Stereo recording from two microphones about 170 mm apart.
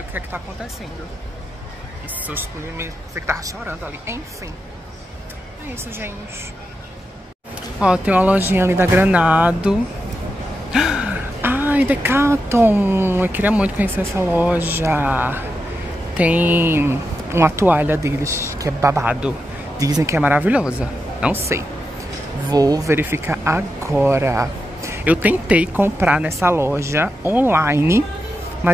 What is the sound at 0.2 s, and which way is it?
Speech, 10° right (ahead or behind).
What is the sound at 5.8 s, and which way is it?
Speech, 15° right (ahead or behind).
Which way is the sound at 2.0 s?
10° right (ahead or behind).